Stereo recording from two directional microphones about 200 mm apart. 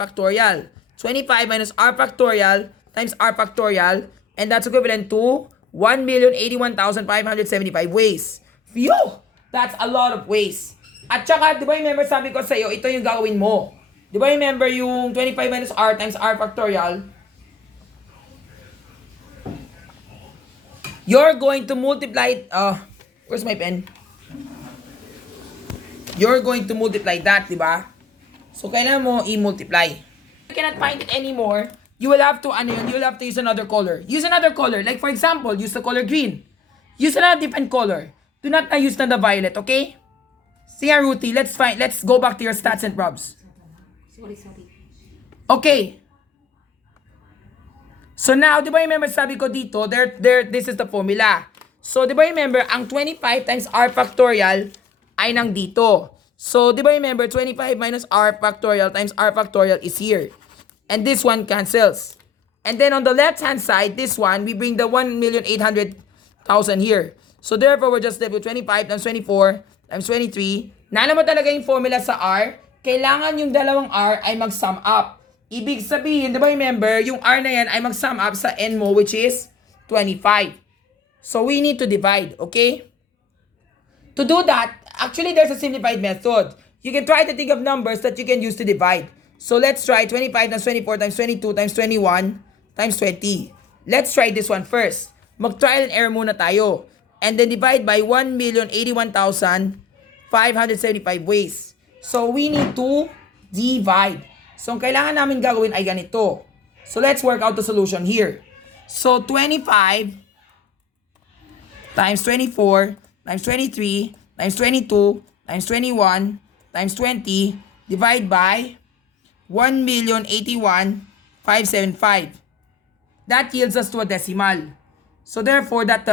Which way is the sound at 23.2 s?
15° left (ahead or behind).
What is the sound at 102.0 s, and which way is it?
Speech, 10° right (ahead or behind).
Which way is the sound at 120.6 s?
40° left (ahead or behind).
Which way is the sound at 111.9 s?
35° left (ahead or behind).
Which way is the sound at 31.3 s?
15° left (ahead or behind).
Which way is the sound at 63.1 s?
10° left (ahead or behind).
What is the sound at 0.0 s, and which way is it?
Speech, 25° left (ahead or behind).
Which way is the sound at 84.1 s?
5° right (ahead or behind).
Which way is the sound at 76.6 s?
Centre (ahead or behind).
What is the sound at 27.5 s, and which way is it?
A woman's voice, 10° right (ahead or behind).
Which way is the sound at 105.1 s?
15° right (ahead or behind).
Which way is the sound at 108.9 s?
25° left (ahead or behind).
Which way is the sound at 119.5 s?
30° left (ahead or behind).